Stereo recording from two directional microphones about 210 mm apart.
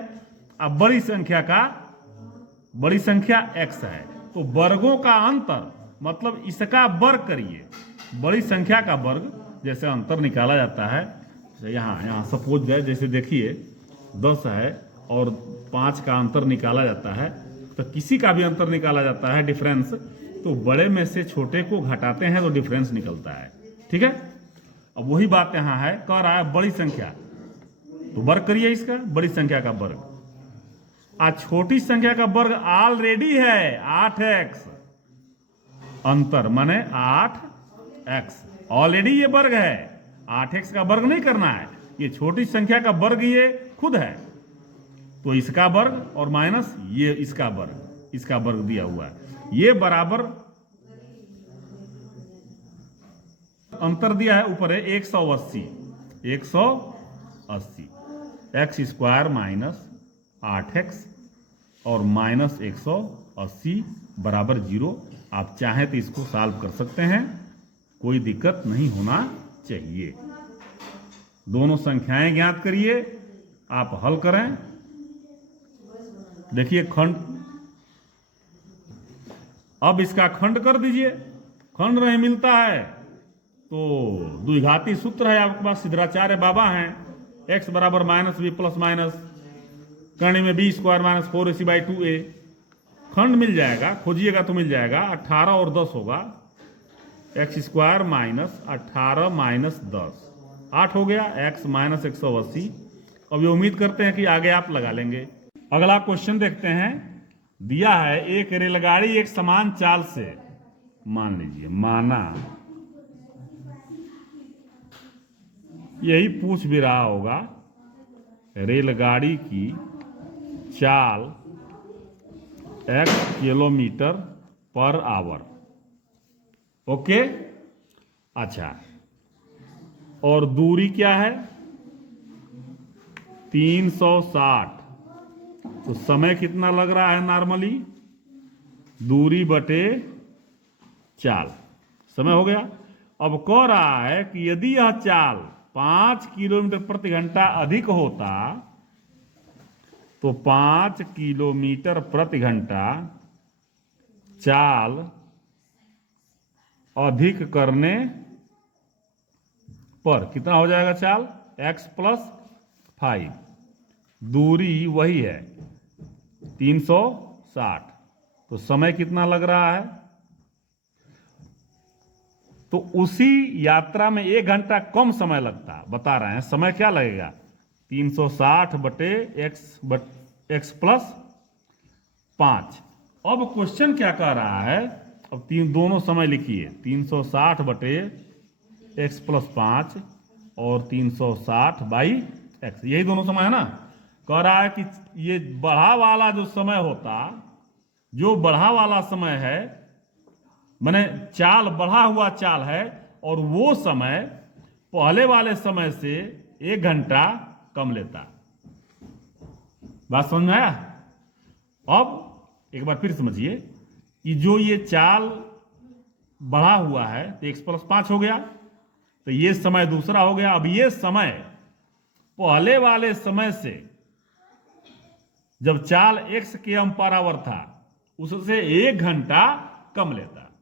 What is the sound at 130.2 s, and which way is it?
Speech, 40° right (ahead or behind).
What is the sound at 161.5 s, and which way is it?
Speech, 45° right (ahead or behind).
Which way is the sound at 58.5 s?
45° right (ahead or behind).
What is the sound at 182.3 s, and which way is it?
Speech, 45° right (ahead or behind).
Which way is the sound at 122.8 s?
45° right (ahead or behind).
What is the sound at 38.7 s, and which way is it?
A man's voice, 40° right (ahead or behind).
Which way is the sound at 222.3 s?
45° right (ahead or behind).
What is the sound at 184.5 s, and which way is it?
A man's voice, 40° right (ahead or behind).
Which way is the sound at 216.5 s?
45° right (ahead or behind).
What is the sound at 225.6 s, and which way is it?
A man's voice, 45° right (ahead or behind).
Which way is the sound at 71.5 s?
40° right (ahead or behind).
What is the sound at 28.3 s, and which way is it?
A man's voice, 40° right (ahead or behind).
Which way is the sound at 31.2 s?
40° right (ahead or behind).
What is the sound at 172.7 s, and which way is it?
Speech, 45° right (ahead or behind).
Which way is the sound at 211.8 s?
40° right (ahead or behind).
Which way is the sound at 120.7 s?
40° right (ahead or behind).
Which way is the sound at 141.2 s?
40° right (ahead or behind).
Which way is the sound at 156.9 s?
45° right (ahead or behind).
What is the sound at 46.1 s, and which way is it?
Speech, 40° right (ahead or behind).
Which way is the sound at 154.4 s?
45° right (ahead or behind).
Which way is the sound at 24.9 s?
40° right (ahead or behind).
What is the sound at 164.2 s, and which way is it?
Speech, 45° right (ahead or behind).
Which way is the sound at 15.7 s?
40° right (ahead or behind).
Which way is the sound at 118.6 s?
40° right (ahead or behind).